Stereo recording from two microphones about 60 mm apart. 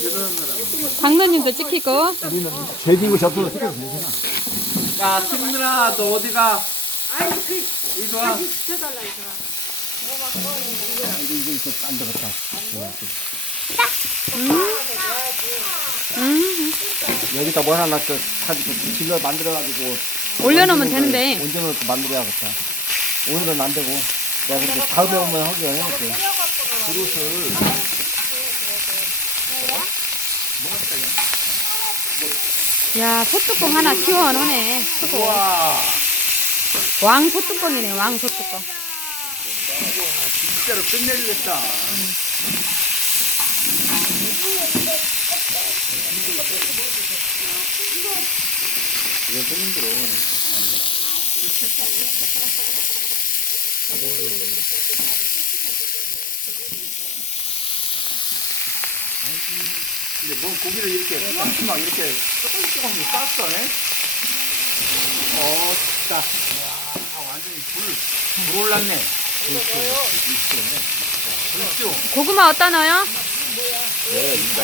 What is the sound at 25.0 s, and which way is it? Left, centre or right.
Speech, right.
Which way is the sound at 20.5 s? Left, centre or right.
Centre.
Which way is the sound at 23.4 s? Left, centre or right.
Right.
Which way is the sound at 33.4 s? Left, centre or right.
Right.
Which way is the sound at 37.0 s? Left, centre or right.
Right.